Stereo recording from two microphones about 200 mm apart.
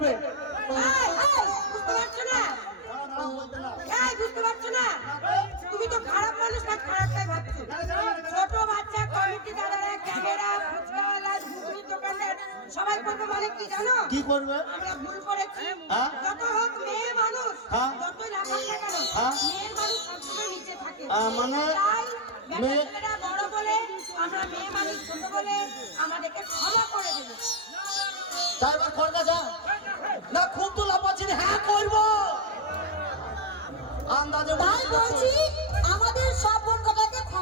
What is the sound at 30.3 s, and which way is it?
Speech, 25° left (ahead or behind).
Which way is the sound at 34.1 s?
30° left (ahead or behind).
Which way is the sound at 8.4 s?
30° left (ahead or behind).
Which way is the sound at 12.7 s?
30° left (ahead or behind).